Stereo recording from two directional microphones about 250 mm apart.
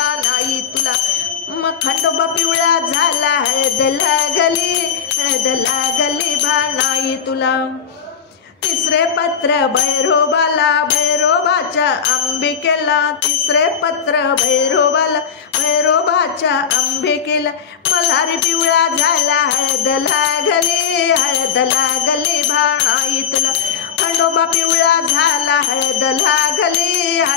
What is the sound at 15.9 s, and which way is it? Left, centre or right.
Music, left.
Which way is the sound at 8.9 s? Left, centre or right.
Left.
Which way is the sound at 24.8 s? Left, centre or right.
Left.